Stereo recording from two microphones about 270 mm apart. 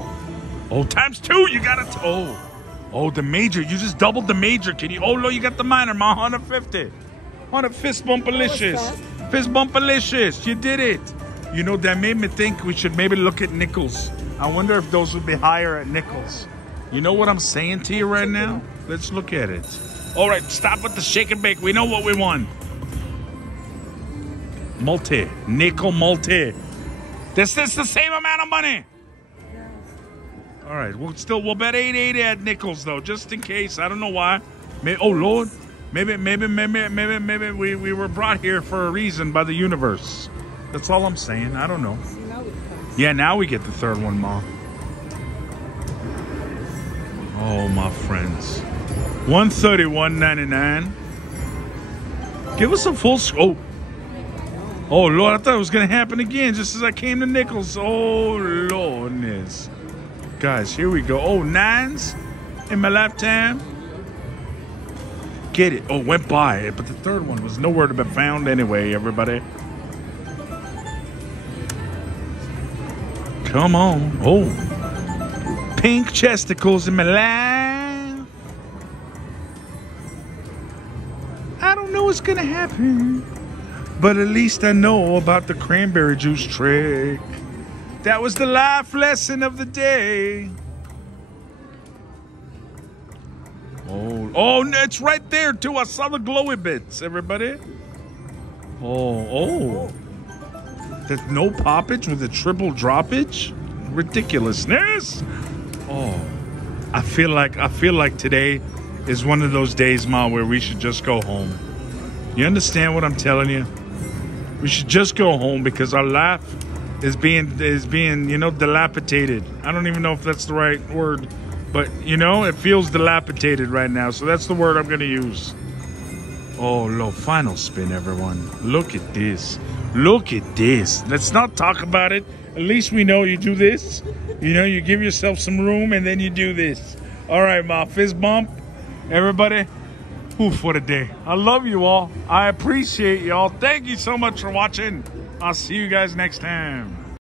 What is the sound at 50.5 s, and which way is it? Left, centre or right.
Speech, left.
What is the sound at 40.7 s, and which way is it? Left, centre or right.
A man's voice, centre.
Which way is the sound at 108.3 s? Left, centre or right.
Left.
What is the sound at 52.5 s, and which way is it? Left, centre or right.
Speech, centre.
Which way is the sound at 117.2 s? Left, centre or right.
Left.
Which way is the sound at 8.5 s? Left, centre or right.
Centre.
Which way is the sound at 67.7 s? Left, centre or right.
Left.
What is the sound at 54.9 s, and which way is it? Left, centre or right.
Speech, centre.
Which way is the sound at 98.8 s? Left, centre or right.
Centre.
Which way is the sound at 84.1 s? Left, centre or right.
Centre.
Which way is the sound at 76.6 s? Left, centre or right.
Centre.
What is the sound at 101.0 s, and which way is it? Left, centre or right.
A man's voice, centre.